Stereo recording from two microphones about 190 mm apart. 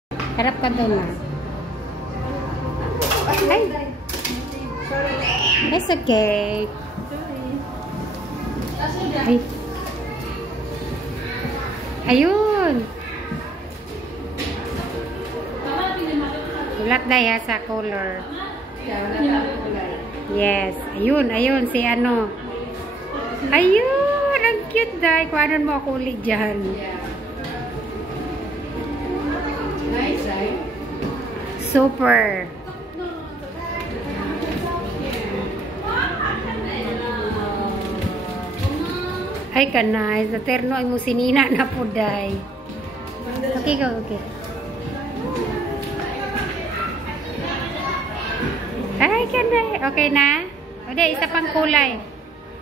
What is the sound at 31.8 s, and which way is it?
A woman's voice, 10° right (ahead or behind).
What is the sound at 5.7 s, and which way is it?
A woman's voice, 25° left (ahead or behind).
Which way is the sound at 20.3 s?
10° left (ahead or behind).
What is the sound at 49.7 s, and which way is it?
A woman's voice, centre (ahead or behind).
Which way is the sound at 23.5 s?
5° left (ahead or behind).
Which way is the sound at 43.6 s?
5° right (ahead or behind).